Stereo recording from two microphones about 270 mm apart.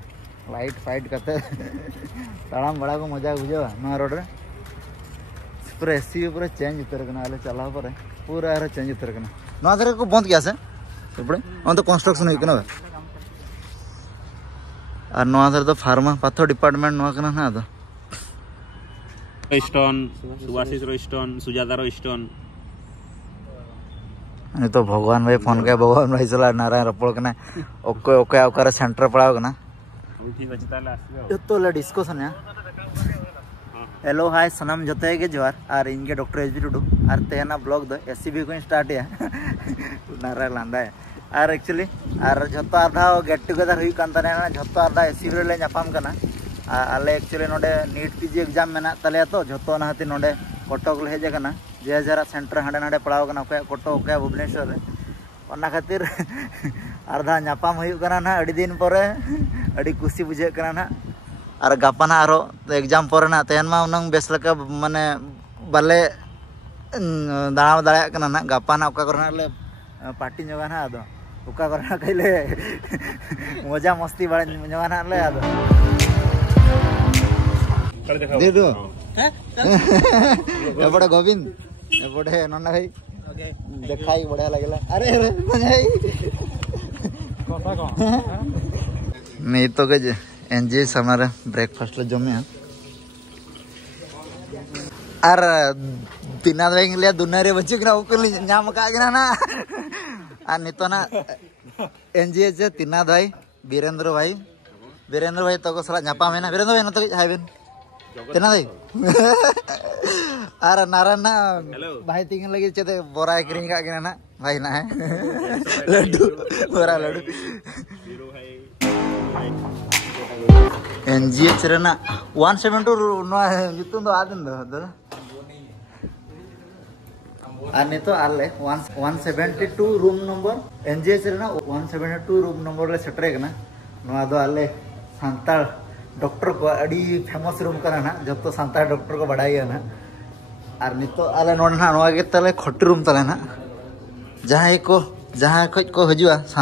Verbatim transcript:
light fight करते तड़ाम बड़ा को मजा बुझा ना रोड रे पूरा एसी पूरा चेंज उतर के चला पर पूरा चेंज उतर के ना धरे को बंद किया से हम तो कंस्ट्रक्शन होना और ना धरे तो फार्मा पाथर डिपार्टमेंट नुआ करना ना तो स्टोन सुभाषिष रो स्टोन सुजाता रो स्टोन नहीं तो भगवान भाई फोन के भगवान भाई चला नारायण रपड़ के ओके ओके ओकर सेंटर पड़ाओ ना ठीक अछि ताले आसीबो तो ले डिस्कशन है हेलो हाय सनम जते के जोहार और इनके डॉक्टर एच बी टुडू और तेना ब्लॉग दो एससीबी को स्टार्ट है नारायण लांदा है और एक्चुअली और जतो आधा गेट टुगेदर हुई कान तने ना जतो आधा एससीबी रे ले नापाम कना आले एक्चुअली नोडे नीट पीजी एग्जाम मेना तले तो जतो नाती नोडे कटक ले हेज कना जे जरा सेंटर हाडे नाडे पड़ाव कना ओके कटक ओके भुवनेश्वर रे ओना खातिर आधा नापाम हुई कना ना अड़ी दिन परे अड़ी खुशी बुझे कना ना और गापाना आरो एग्जाम पर ना तेन मा उनंग बेस लका माने बाले दाणा दाड़ा कना ना गापाना ओका करना ले पार्टी जोगाना आदो ओका करना कइले मजा मस्ती बड़ा जोगाना ले आदो दे दो हैं एबडे गोविंद एबडे नन्ना भाई ओके देखाई बढ़िया लागला अरे अरे भाई कोटा को नहीं तो के एनजी हमारे ब्रेकफास्ट ले जमे हैं और तीना भाई लिया दुनिया रे बच्चे किना ओके नाम का किना ना और नितो ना एनजी जे तीना भाई वीरेंद्र भाई वीरेंद्र भाई तो को सला नापा में ना वीरेंद्र भाई न तो हाय बेन तीना भाई और नारायण ना भाई तीन लगे चेते बोरा क्रीम का किना ना भाई ना है लड्डू बोरा Laddu एनजीएच Raina one seven to जुतुन दो आदिन दो और नहीं तो आले one seventy two room number एनजीएच Raina one seventy two room number ले सेटरे कना नोआ दो आले सांताल डॉक्टर को अड़ी फेमस रूम कना ना जब तो सांताल डॉक्टर को बढ़ाई ना और नहीं तो आले नोना नोआ के तले खट्टी रूम तले ना जहां को जहां को हजुआ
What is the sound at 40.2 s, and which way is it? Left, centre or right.
A man's voice, centre.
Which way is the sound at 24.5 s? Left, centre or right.
Centre.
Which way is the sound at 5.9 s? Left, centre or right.
Centre.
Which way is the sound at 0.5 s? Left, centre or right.
Centre.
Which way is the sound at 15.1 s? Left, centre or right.
Centre.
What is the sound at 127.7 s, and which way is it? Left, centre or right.
A man's voice, centre.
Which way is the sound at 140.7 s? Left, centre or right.
Centre.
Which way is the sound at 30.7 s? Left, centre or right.
Left.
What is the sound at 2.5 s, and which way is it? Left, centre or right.
Speech, centre.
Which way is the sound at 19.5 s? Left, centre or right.
Left.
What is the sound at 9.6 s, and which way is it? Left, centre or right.
A man's voice, left.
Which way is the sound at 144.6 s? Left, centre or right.
Left.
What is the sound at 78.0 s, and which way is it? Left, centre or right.
Speech, centre.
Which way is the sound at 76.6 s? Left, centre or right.
Centre.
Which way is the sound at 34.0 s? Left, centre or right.
Centre.